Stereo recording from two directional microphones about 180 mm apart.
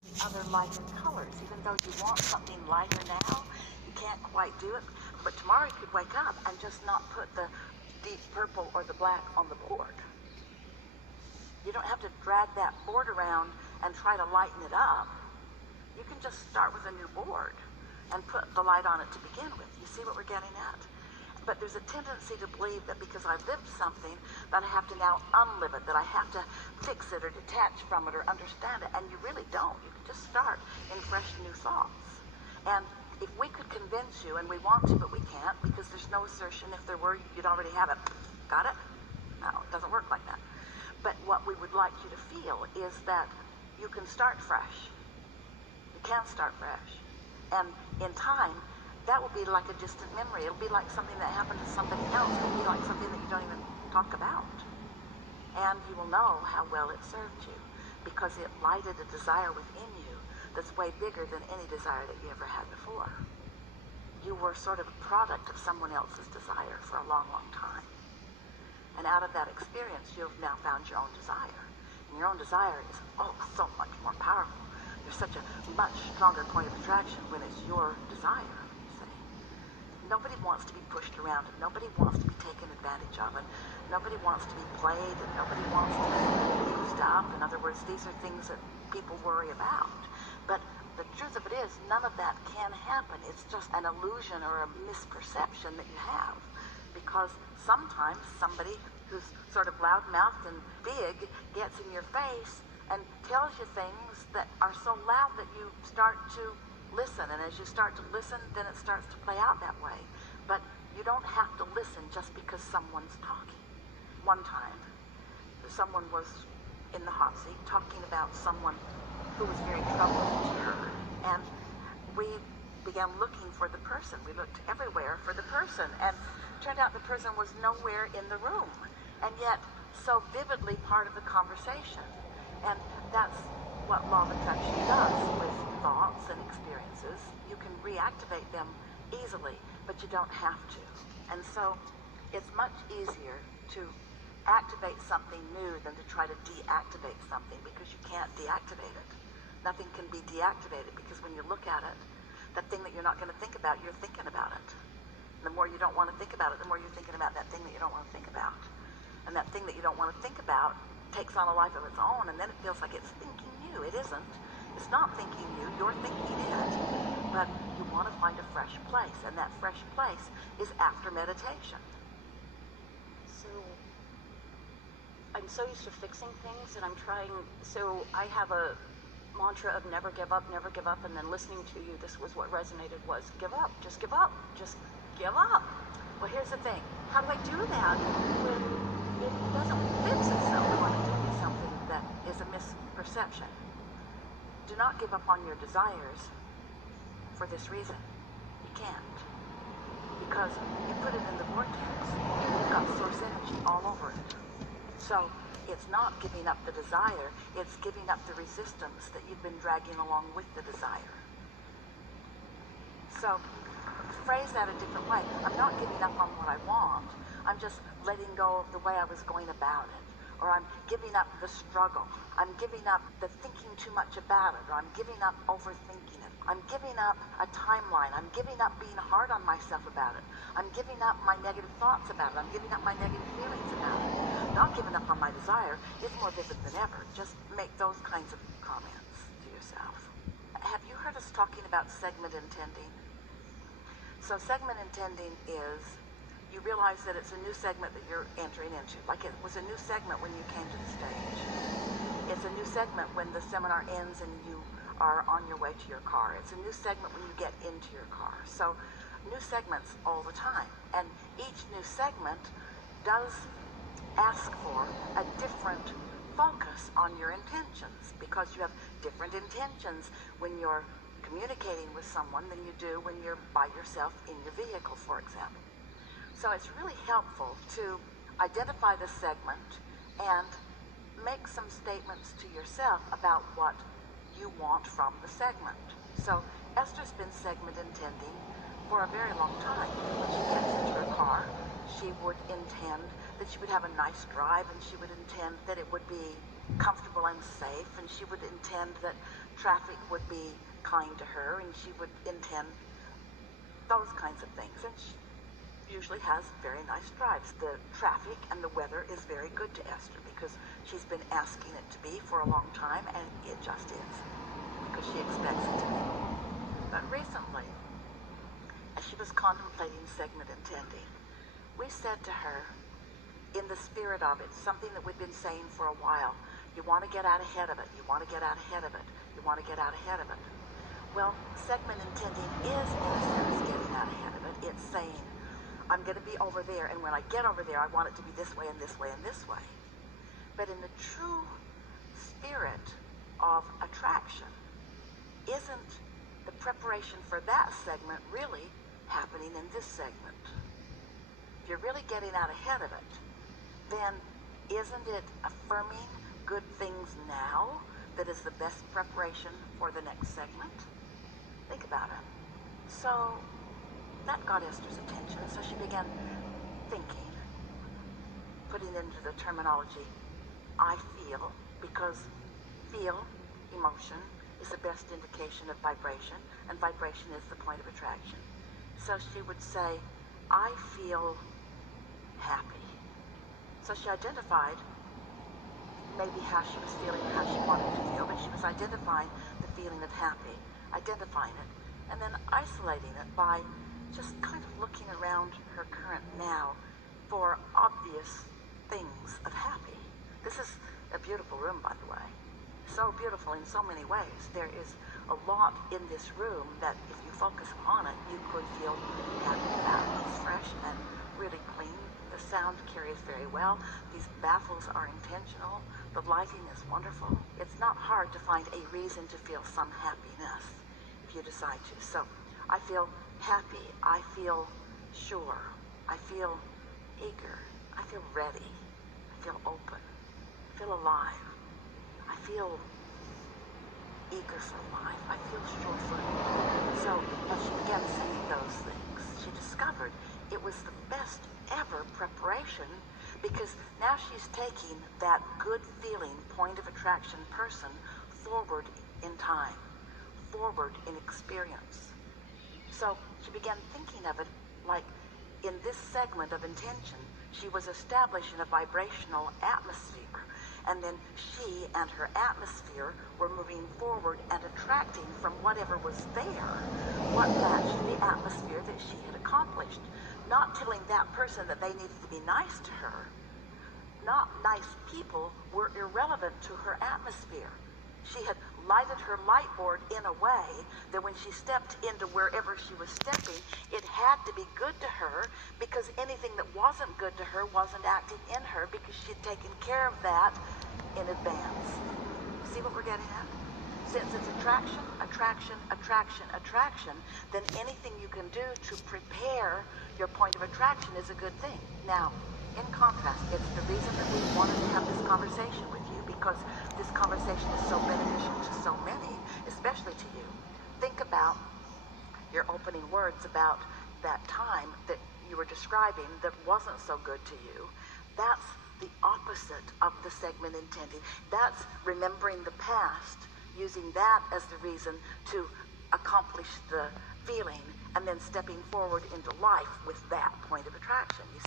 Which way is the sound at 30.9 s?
15° right (ahead or behind).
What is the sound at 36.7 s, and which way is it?
Speech, 25° right (ahead or behind).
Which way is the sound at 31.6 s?
30° right (ahead or behind).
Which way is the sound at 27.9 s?
40° right (ahead or behind).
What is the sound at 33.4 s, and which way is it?
Speech, 25° right (ahead or behind).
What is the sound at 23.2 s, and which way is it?
A woman's voice, 15° right (ahead or behind).